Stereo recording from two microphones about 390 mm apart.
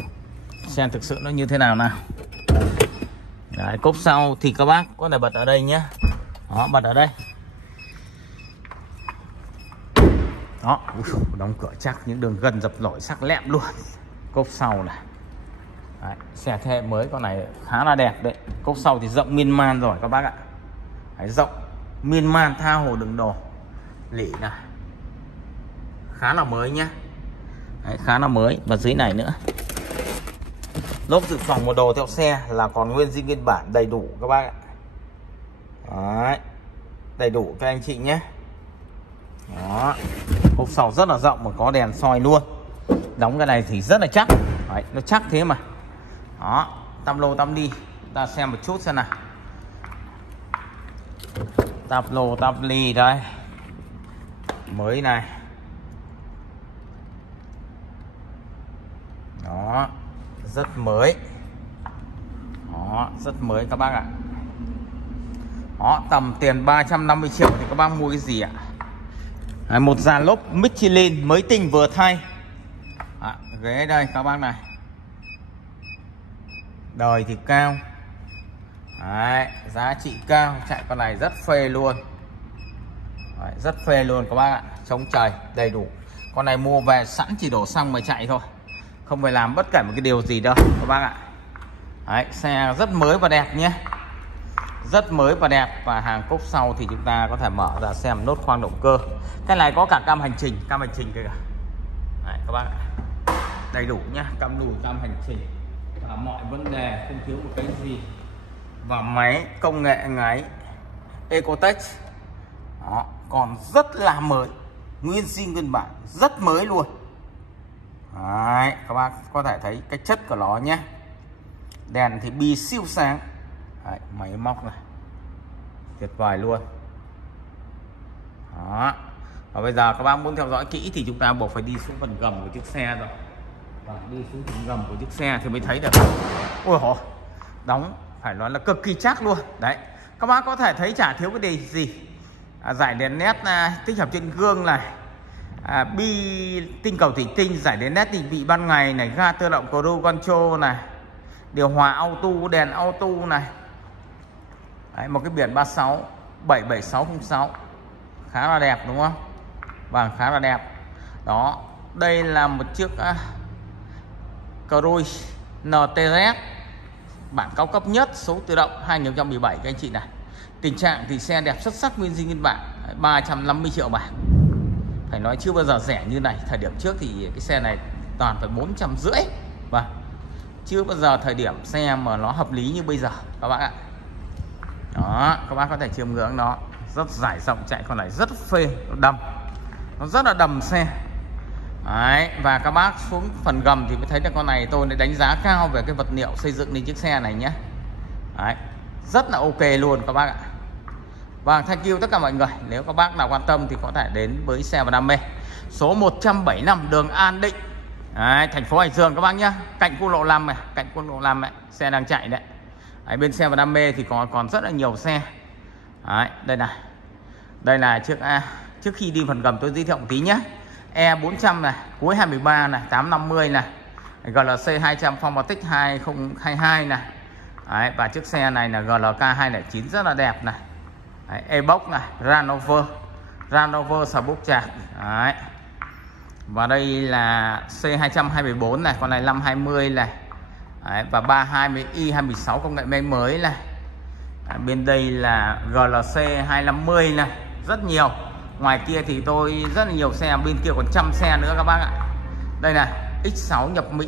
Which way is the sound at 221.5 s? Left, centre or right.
Centre.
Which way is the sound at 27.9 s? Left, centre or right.
Centre.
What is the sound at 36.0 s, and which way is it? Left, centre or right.
Speech, centre.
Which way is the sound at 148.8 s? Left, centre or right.
Centre.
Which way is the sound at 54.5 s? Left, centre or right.
Centre.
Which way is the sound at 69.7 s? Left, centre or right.
Centre.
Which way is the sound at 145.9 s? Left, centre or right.
Centre.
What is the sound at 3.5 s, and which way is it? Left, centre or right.
A man's voice, centre.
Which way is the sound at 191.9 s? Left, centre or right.
Centre.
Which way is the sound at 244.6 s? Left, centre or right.
Centre.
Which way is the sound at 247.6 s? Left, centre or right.
Centre.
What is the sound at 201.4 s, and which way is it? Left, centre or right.
A man's voice, centre.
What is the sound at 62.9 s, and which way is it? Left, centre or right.
Speech, centre.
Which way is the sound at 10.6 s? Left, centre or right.
Centre.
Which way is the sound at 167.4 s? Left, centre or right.
Centre.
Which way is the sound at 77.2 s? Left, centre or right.
Centre.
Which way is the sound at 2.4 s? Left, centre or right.
Centre.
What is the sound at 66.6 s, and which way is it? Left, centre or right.
A man's voice, centre.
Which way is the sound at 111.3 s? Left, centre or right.
Left.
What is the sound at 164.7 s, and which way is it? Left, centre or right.
Speech, centre.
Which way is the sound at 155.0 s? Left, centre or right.
Centre.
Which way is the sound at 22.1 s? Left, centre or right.
Centre.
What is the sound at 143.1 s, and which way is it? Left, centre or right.
A man's voice, centre.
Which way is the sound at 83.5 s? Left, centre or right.
Centre.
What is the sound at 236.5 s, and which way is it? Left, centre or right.
Speech, centre.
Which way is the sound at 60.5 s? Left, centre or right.
Centre.